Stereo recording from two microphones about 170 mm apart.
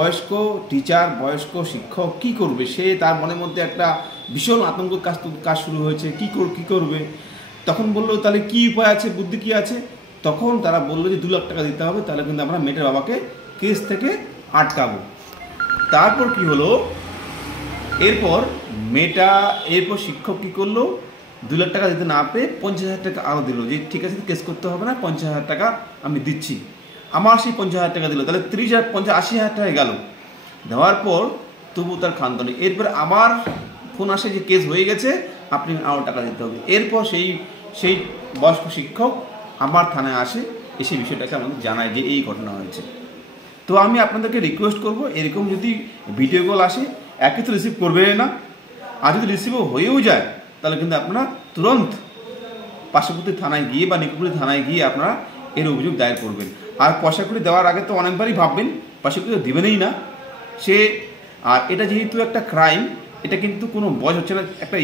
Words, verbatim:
বয়স্ক টিচার বয়স্ক শিক্ষক কি করবে, সে তার মনের মধ্যে একটা ভীষণ আতঙ্ক কাজ কাজ শুরু হয়েছে, কি কর কি করবে। তখন বললো তাহলে কি উপায় আছে, বুদ্ধি কি আছে। তখন তারা বললো যে দু লাখ টাকা দিতে হবে, তাহলে কিন্তু আমরা মেয়েটার বাবাকে কেস থেকে আটকাবো। তারপর কি হলো, এরপর মেয়েটা এরপর শিক্ষক কী করলো, দু লাখ টাকা দিতে না পেয়ে পঞ্চাশ হাজার টাকা আরও দিল, যে ঠিক আছে কেস করতে হবে না, পঞ্চাশ হাজার টাকা আমি দিচ্ছি। আমার সেই পঞ্চাশ হাজার টাকা দিল, তাহলে ত্রিশ হাজার পঞ্চাশ আশি হাজার টাকা গেল। দেওয়ার পর তবু তার ক্ষান্ত নেই। এরপর আবার ফোন আসে যে কেস হয়ে গেছে, আপনি আরও টাকা দিতে হবে। এরপর সেই সেই বয়স্ক শিক্ষক আমার থানায় আসে, এসে বিষয়টাকে আমাদের জানায় যে এই ঘটনা হয়েছে। তো আমি আপনাদেরকে রিকোয়েস্ট করব, এরকম যদি ভিডিও কল আসে একে তো রিসিভ করবেন না, আর যদি রিসিভও হয়েও যায় তাহলে কিন্তু আপনারা তুরন্ত পার্শ্ববর্তী থানায় গিয়ে বা নিকটবর্তী থানায় গিয়ে আপনারা এর অভিযোগ দায়ের করবেন। আর পয়সা করে দেওয়ার আগে তো অনেকবারই ভাববেন, পয়সা করে দেবেনই না সে। আর এটা যেহেতু একটা ক্রাইম, এটা কিন্তু কোনো বয়স হচ্ছে না, একটা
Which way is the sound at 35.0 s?
20° left (ahead or behind).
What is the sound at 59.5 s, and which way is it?
Speech, 20° left (ahead or behind).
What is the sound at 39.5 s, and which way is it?
A man's voice, 20° left (ahead or behind).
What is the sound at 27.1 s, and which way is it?
A man's voice, 20° left (ahead or behind).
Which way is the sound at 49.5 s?
20° left (ahead or behind).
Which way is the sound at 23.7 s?
20° right (ahead or behind).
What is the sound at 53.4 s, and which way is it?
A man's voice, 20° left (ahead or behind).